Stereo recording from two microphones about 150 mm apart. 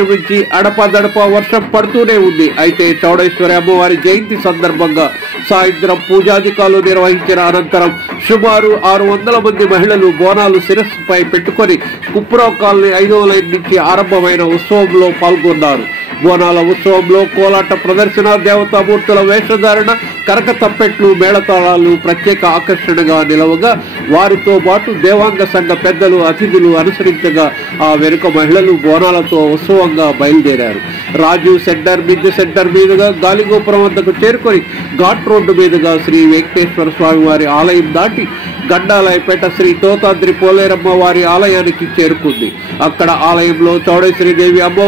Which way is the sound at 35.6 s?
20° right (ahead or behind).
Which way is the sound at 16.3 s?
20° right (ahead or behind).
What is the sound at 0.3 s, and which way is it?
Speech, 25° right (ahead or behind).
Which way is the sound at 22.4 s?
25° right (ahead or behind).